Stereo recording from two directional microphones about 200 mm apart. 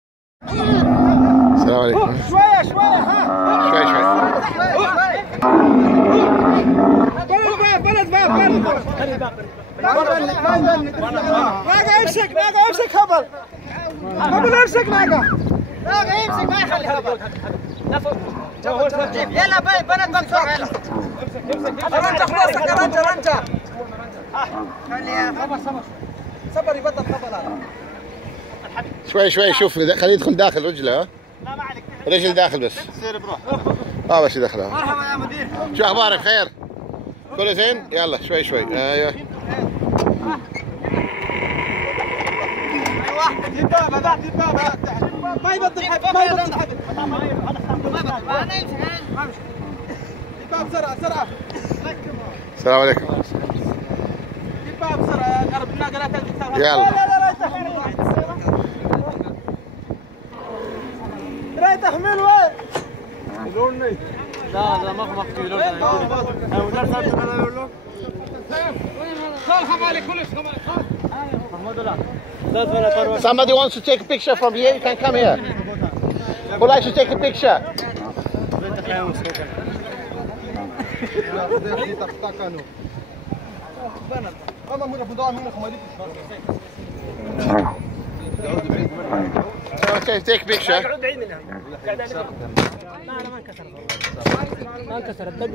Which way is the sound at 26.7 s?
15° left (ahead or behind).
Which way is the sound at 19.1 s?
5° right (ahead or behind).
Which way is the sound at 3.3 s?
5° right (ahead or behind).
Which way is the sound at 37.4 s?
35° right (ahead or behind).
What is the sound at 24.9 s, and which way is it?
Speech, 10° left (ahead or behind).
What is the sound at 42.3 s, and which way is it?
Pigeon, 60° right (ahead or behind).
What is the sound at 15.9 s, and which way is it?
Speech, 5° right (ahead or behind).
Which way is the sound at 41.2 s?
60° right (ahead or behind).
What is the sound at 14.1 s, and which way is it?
Speech, 15° left (ahead or behind).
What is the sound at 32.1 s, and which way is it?
A man's voice, 40° right (ahead or behind).